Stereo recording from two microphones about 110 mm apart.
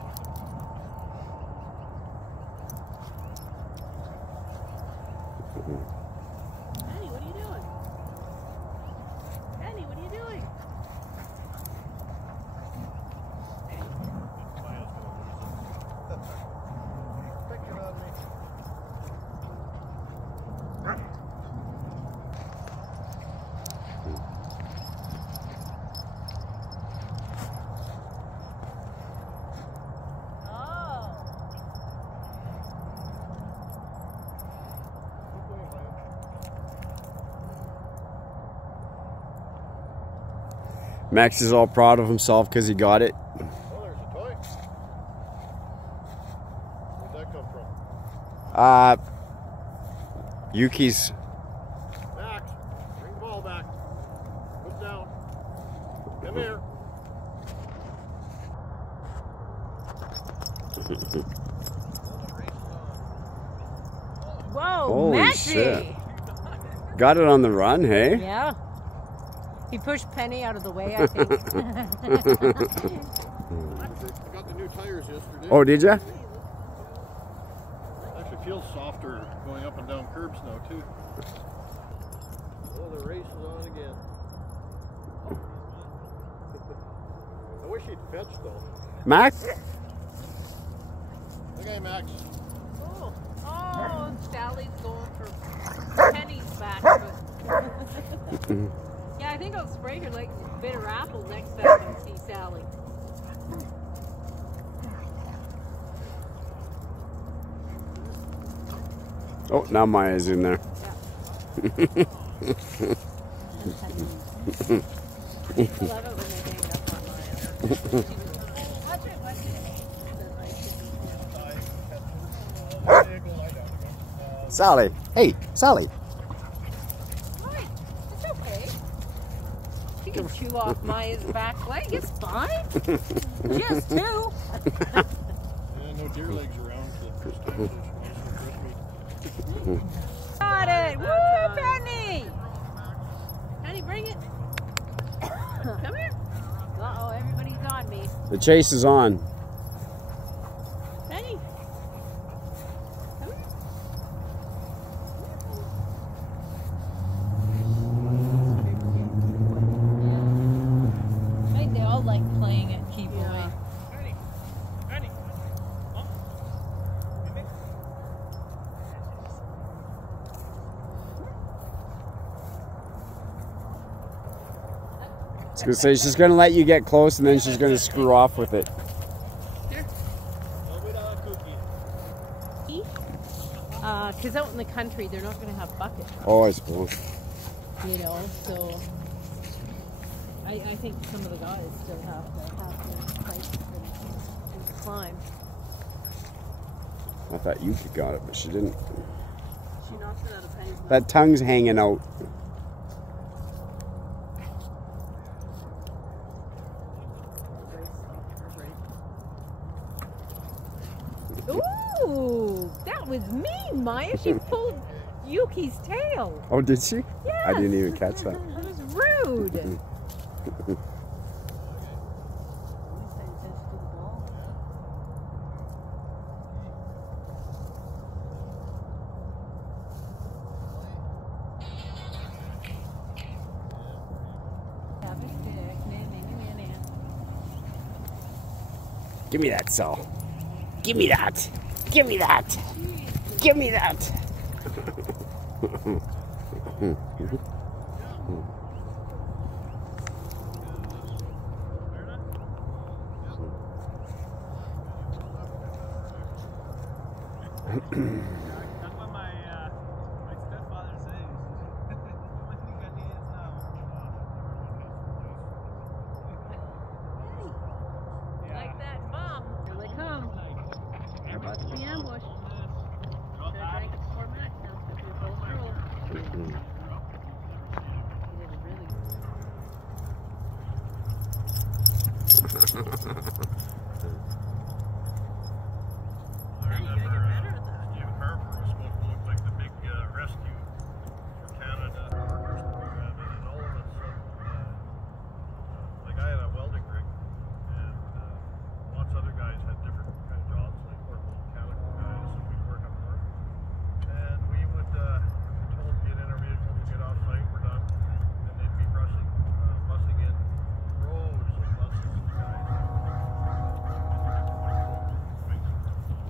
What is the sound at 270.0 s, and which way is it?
Vehicle, 35° right (ahead or behind).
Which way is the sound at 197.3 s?
40° right (ahead or behind).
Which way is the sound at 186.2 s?
60° right (ahead or behind).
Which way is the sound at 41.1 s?
20° right (ahead or behind).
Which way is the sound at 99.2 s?
5° right (ahead or behind).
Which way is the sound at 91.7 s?
50° right (ahead or behind).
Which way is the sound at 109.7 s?
15° right (ahead or behind).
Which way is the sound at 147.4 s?
15° left (ahead or behind).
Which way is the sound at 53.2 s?
20° left (ahead or behind).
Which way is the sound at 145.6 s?
Centre (ahead or behind).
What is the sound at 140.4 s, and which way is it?
Speech, 10° right (ahead or behind).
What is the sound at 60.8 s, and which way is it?
Keys jangling, 55° right (ahead or behind).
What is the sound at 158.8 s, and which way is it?
Vehicle, 35° right (ahead or behind).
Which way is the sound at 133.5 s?
20° left (ahead or behind).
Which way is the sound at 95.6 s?
30° right (ahead or behind).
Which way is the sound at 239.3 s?
55° right (ahead or behind).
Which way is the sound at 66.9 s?
15° right (ahead or behind).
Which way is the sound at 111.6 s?
20° right (ahead or behind).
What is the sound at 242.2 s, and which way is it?
Speech, 70° right (ahead or behind).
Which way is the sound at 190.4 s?
55° right (ahead or behind).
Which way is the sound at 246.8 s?
35° right (ahead or behind).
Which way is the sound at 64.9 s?
25° right (ahead or behind).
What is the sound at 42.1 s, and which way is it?
Speech, 50° right (ahead or behind).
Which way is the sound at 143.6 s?
5° right (ahead or behind).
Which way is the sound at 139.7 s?
35° right (ahead or behind).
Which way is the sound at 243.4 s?
40° right (ahead or behind).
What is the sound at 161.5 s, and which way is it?
Vehicle, 60° right (ahead or behind).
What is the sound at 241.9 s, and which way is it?
Speech, 45° right (ahead or behind).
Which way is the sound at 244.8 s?
30° right (ahead or behind).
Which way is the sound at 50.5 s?
15° right (ahead or behind).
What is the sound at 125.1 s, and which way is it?
Speech, 40° right (ahead or behind).